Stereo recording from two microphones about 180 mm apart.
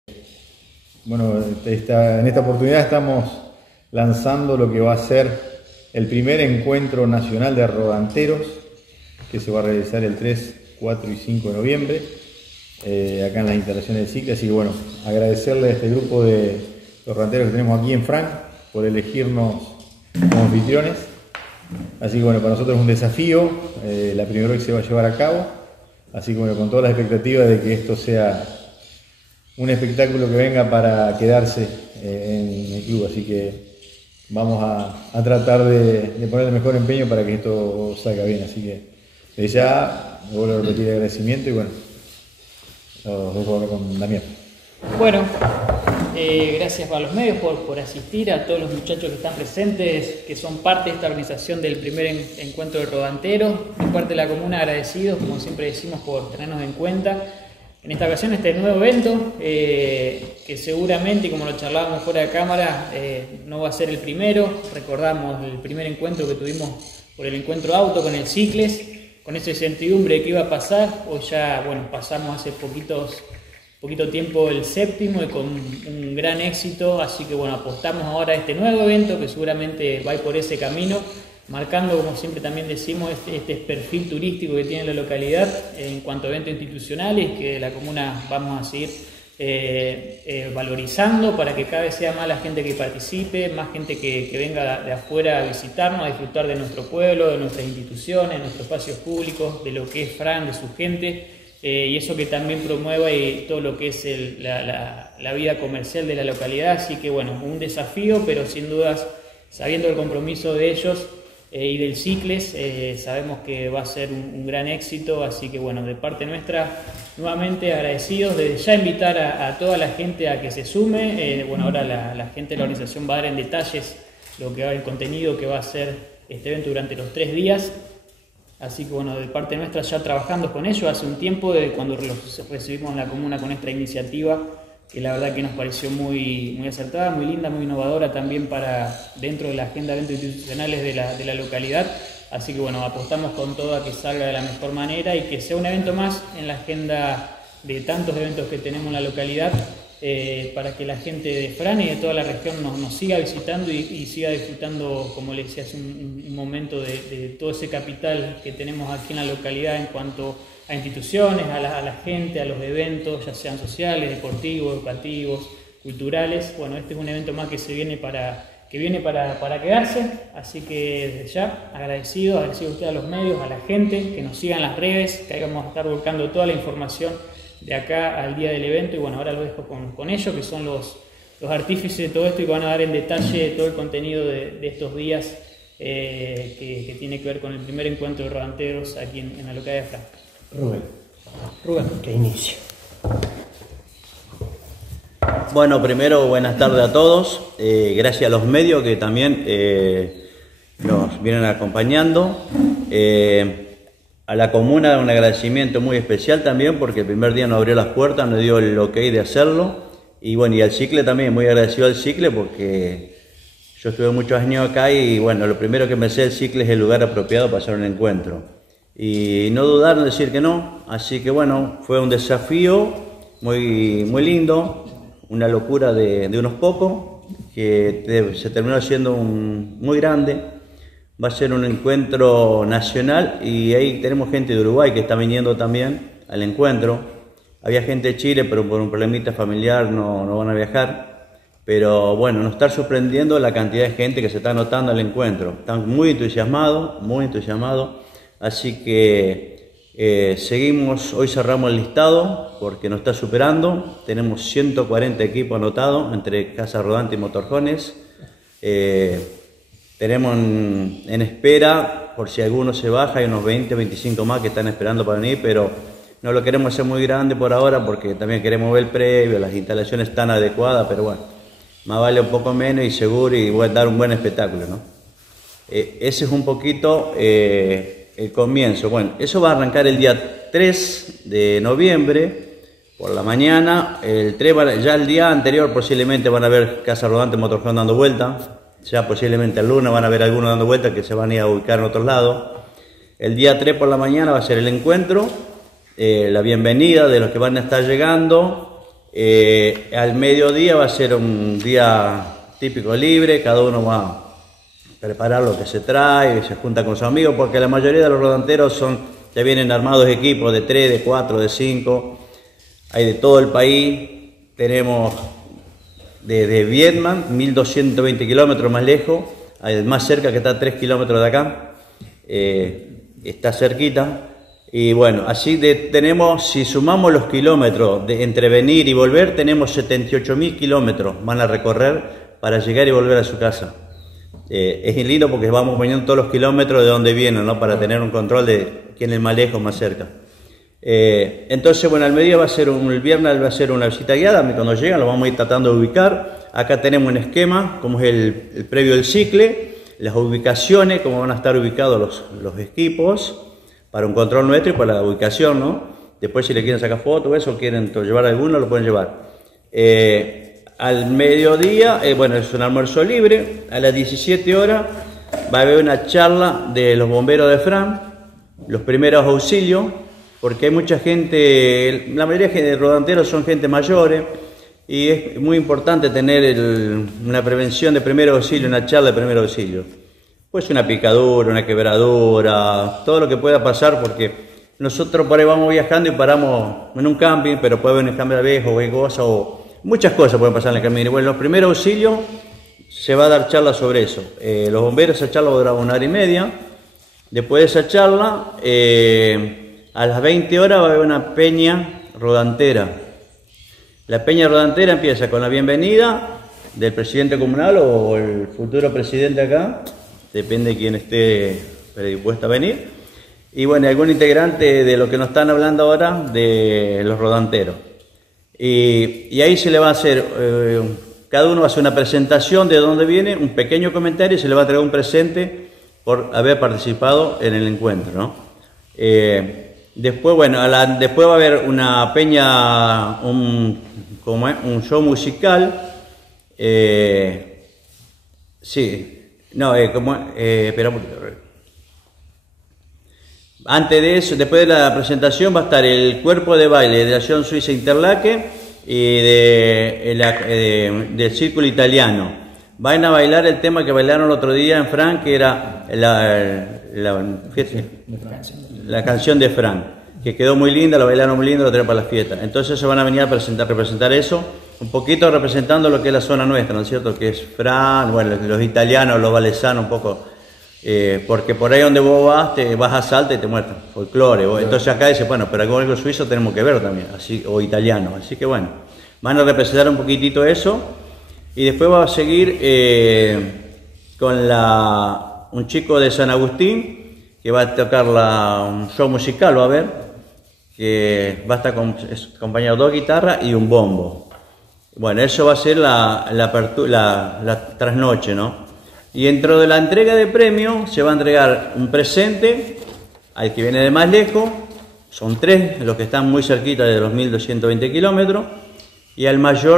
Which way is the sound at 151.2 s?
10° left (ahead or behind).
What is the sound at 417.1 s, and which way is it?
A man's voice, 5° left (ahead or behind).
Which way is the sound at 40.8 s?
15° left (ahead or behind).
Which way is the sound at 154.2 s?
10° left (ahead or behind).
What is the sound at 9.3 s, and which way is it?
A man's voice, 10° left (ahead or behind).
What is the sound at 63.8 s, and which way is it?
Speech, 5° left (ahead or behind).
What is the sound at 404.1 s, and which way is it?
A man's voice, 5° left (ahead or behind).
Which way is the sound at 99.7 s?
10° left (ahead or behind).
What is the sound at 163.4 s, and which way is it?
A man's voice, 10° left (ahead or behind).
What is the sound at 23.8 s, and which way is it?
A man's voice, 10° left (ahead or behind).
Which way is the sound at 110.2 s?
5° left (ahead or behind).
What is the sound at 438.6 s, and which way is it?
A man's voice, 5° left (ahead or behind).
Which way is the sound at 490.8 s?
Centre (ahead or behind).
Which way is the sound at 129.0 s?
10° left (ahead or behind).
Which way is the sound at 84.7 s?
10° left (ahead or behind).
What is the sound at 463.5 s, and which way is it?
A man's voice, 5° left (ahead or behind).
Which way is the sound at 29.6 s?
15° left (ahead or behind).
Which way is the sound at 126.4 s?
10° left (ahead or behind).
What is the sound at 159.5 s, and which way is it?
A man's voice, 10° left (ahead or behind).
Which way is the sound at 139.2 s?
10° left (ahead or behind).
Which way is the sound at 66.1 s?
65° right (ahead or behind).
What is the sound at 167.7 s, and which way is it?
A man's voice, 10° left (ahead or behind).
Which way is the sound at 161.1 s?
5° left (ahead or behind).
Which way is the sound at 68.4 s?
5° left (ahead or behind).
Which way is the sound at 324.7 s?
5° left (ahead or behind).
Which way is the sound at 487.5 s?
Centre (ahead or behind).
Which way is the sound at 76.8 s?
10° left (ahead or behind).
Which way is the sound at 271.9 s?
Centre (ahead or behind).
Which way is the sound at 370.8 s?
5° left (ahead or behind).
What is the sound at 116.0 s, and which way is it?
A man's voice, 10° left (ahead or behind).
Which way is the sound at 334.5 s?
Centre (ahead or behind).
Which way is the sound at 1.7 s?
10° left (ahead or behind).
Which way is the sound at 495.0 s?
5° left (ahead or behind).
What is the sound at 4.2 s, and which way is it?
A man's voice, 10° left (ahead or behind).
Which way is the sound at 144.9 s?
10° left (ahead or behind).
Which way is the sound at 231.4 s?
Centre (ahead or behind).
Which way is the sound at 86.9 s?
10° left (ahead or behind).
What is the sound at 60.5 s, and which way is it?
Speech, 10° left (ahead or behind).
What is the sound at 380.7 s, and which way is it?
A man's voice, 5° left (ahead or behind).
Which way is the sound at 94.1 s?
10° left (ahead or behind).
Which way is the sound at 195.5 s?
Centre (ahead or behind).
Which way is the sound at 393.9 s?
5° left (ahead or behind).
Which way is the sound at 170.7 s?
10° left (ahead or behind).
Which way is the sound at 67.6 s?
20° left (ahead or behind).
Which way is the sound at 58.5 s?
5° left (ahead or behind).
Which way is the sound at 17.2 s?
15° left (ahead or behind).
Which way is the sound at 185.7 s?
5° left (ahead or behind).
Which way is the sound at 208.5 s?
Centre (ahead or behind).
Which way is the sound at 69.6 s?
10° left (ahead or behind).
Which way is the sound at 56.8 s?
Centre (ahead or behind).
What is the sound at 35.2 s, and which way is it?
A man's voice, 15° left (ahead or behind).